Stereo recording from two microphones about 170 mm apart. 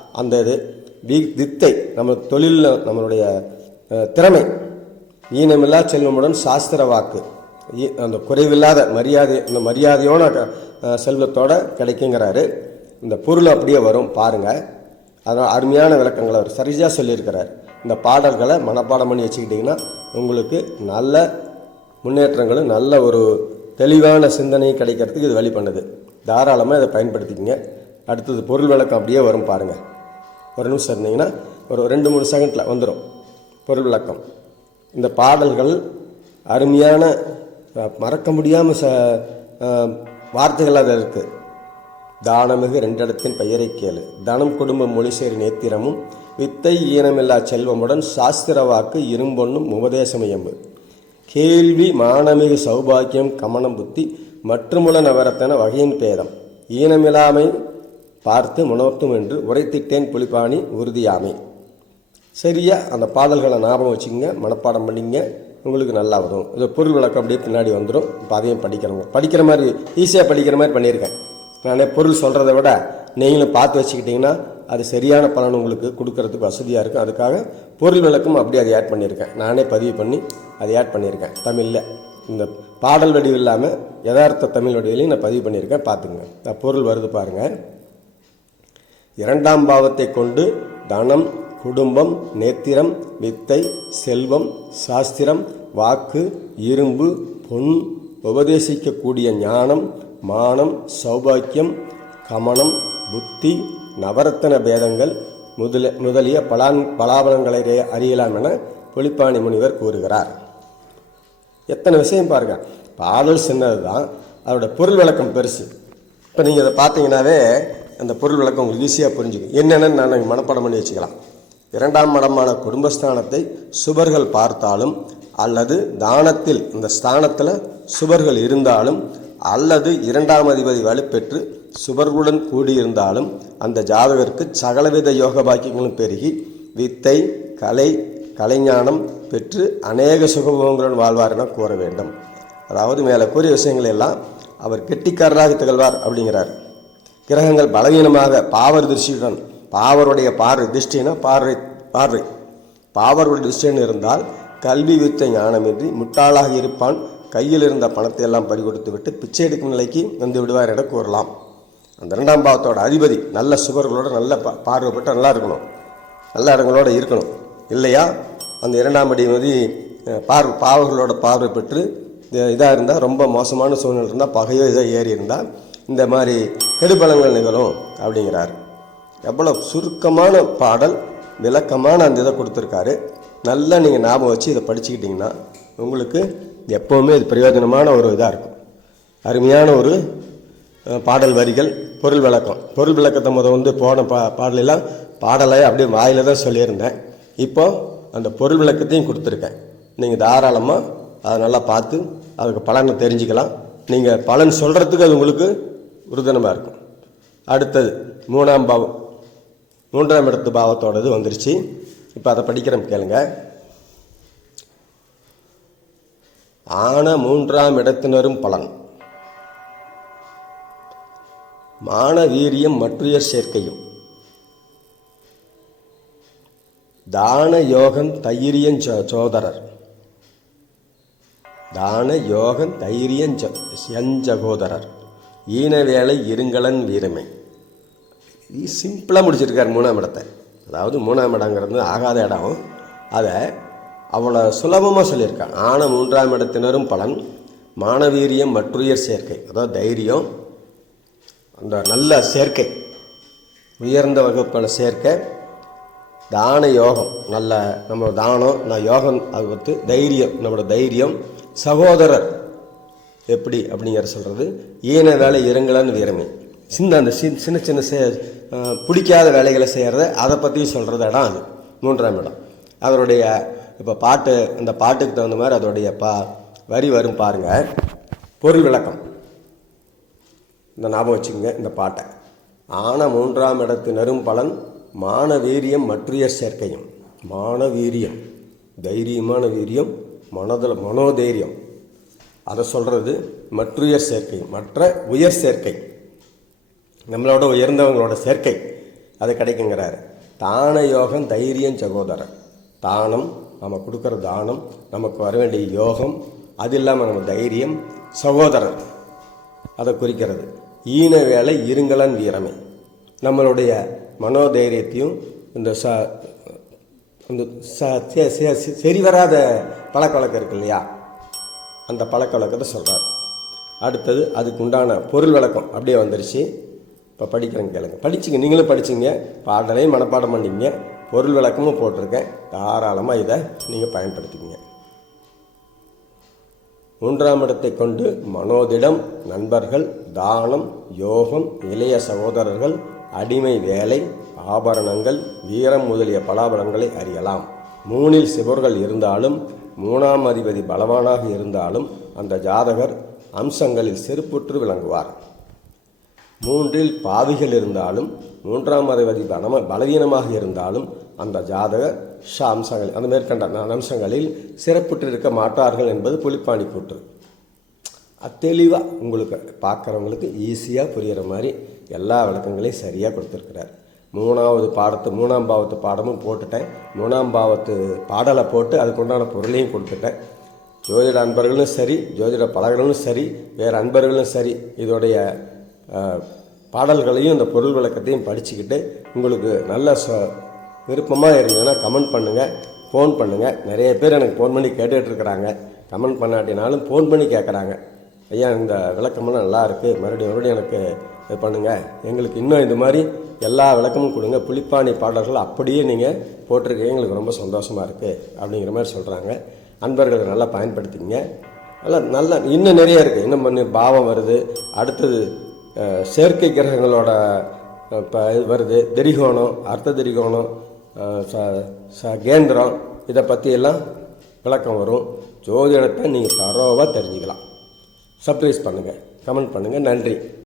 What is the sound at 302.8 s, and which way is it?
A man's voice, 35° left (ahead or behind).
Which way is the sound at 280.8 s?
30° left (ahead or behind).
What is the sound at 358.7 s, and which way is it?
A man's voice, 20° left (ahead or behind).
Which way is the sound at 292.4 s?
25° left (ahead or behind).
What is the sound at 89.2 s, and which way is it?
A man's voice, 25° left (ahead or behind).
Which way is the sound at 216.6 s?
30° left (ahead or behind).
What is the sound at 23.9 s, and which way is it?
Speech, 25° left (ahead or behind).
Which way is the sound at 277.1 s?
35° left (ahead or behind).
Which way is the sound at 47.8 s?
20° left (ahead or behind).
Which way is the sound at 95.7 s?
25° left (ahead or behind).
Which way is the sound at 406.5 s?
25° left (ahead or behind).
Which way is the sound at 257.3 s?
20° left (ahead or behind).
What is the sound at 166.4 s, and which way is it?
Speech, 30° left (ahead or behind).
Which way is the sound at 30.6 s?
25° left (ahead or behind).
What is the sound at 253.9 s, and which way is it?
A man's voice, 25° left (ahead or behind).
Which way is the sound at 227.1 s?
25° left (ahead or behind).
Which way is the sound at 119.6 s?
25° left (ahead or behind).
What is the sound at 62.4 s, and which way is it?
A man's voice, 25° left (ahead or behind).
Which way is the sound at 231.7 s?
25° left (ahead or behind).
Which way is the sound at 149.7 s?
30° left (ahead or behind).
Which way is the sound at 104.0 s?
25° left (ahead or behind).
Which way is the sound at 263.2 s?
35° left (ahead or behind).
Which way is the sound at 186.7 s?
30° left (ahead or behind).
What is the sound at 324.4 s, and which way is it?
Speech, 25° left (ahead or behind).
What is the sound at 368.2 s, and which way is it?
A man's voice, 25° left (ahead or behind).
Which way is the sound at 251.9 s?
25° left (ahead or behind).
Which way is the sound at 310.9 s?
25° left (ahead or behind).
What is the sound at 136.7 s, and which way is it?
A man's voice, 30° left (ahead or behind).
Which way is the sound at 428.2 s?
30° left (ahead or behind).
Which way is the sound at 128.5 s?
30° left (ahead or behind).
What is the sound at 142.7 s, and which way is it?
A man's voice, 30° left (ahead or behind).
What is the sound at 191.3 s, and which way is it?
A man's voice, 25° left (ahead or behind).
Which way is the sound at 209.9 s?
25° left (ahead or behind).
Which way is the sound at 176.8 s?
20° left (ahead or behind).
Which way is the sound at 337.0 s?
20° left (ahead or behind).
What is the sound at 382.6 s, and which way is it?
A man's voice, 25° left (ahead or behind).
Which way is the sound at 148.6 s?
15° left (ahead or behind).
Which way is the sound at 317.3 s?
30° left (ahead or behind).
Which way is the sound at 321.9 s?
30° left (ahead or behind).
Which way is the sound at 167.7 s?
30° left (ahead or behind).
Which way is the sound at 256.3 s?
30° left (ahead or behind).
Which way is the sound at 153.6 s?
25° left (ahead or behind).